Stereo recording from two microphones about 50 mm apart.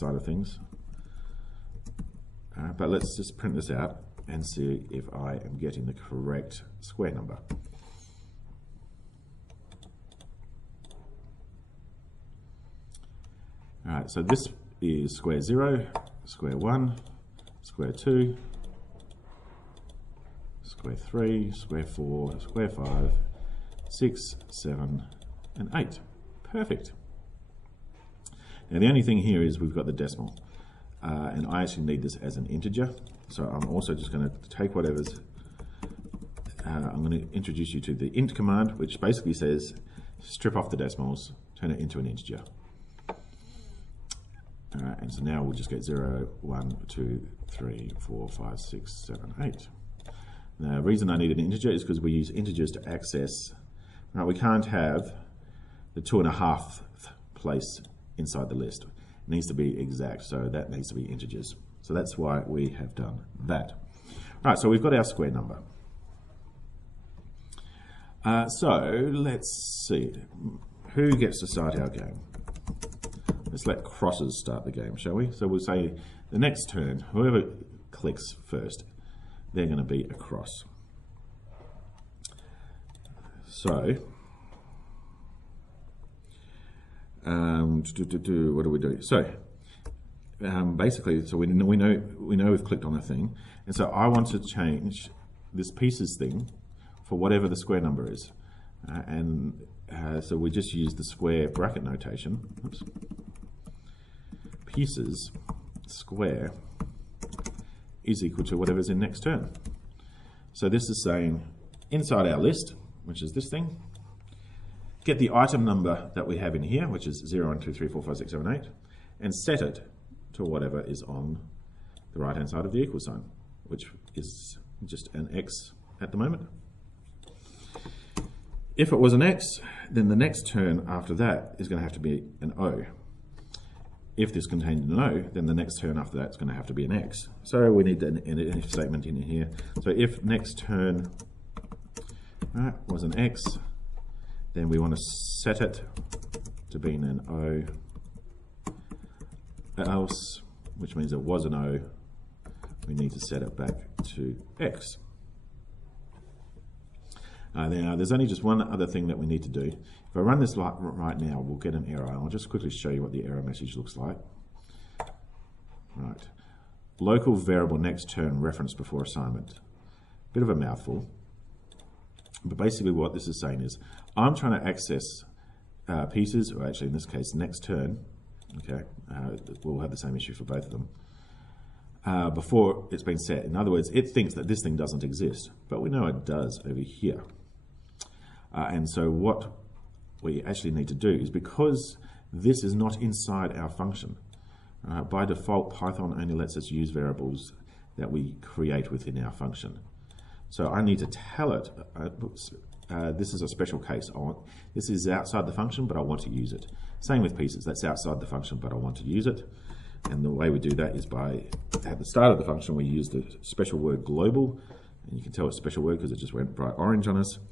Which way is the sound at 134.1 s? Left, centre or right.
Centre.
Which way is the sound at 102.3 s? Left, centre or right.
Centre.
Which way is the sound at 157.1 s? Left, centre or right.
Centre.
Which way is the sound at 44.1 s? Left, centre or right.
Centre.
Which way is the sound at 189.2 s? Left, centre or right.
Centre.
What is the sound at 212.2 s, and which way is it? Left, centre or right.
Speech, left.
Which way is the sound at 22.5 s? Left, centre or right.
Centre.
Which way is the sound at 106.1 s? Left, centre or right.
Centre.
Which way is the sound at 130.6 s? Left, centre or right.
Centre.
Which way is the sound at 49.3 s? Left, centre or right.
Centre.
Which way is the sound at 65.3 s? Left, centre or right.
Centre.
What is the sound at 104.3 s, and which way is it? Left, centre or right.
Typing, centre.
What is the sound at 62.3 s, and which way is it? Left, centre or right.
Speech, left.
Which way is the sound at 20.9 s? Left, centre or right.
Centre.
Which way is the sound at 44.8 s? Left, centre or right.
Centre.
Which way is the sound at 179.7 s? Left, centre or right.
Centre.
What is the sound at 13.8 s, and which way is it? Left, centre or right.
Speech, centre.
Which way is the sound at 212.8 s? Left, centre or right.
Centre.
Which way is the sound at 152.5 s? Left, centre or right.
Centre.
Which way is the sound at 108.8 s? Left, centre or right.
Centre.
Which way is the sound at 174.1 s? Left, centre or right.
Centre.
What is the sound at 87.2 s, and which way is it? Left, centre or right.
Speech, centre.